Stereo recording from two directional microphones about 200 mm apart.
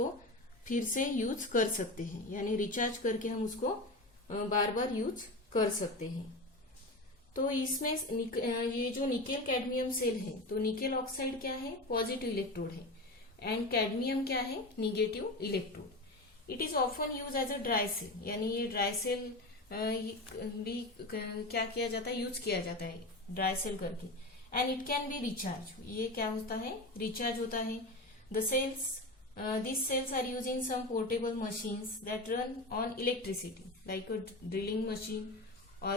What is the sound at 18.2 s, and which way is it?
Speech, 50° left (ahead or behind).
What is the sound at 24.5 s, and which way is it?
Speech, 45° left (ahead or behind).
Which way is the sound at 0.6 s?
40° left (ahead or behind).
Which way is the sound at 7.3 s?
40° left (ahead or behind).